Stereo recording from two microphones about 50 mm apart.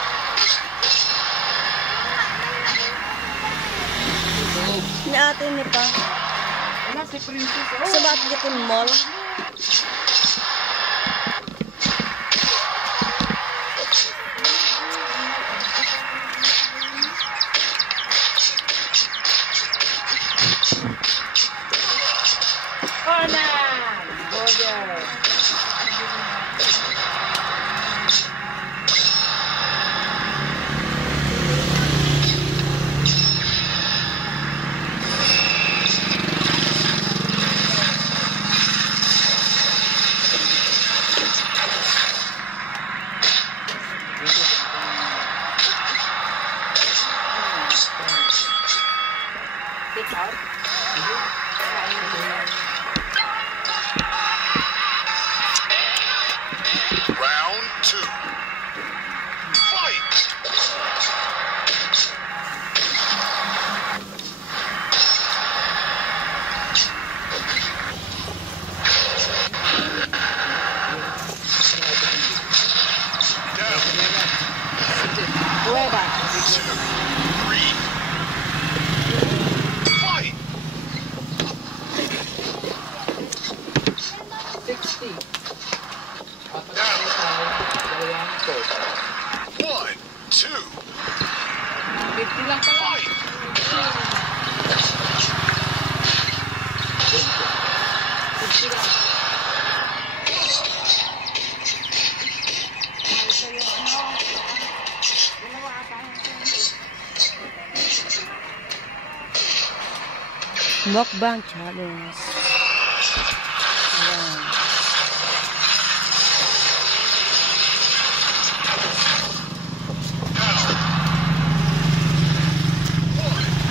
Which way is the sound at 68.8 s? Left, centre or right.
Left.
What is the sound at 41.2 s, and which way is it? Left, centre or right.
Music, left.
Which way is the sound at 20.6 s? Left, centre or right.
Left.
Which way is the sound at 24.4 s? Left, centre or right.
Left.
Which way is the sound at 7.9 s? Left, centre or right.
Left.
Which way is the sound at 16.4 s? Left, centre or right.
Left.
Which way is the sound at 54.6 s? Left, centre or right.
Left.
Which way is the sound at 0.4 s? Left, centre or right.
Left.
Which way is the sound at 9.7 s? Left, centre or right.
Left.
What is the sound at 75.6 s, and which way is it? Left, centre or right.
Vehicle, left.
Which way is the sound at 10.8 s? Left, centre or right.
Left.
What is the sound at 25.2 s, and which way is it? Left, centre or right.
Music, left.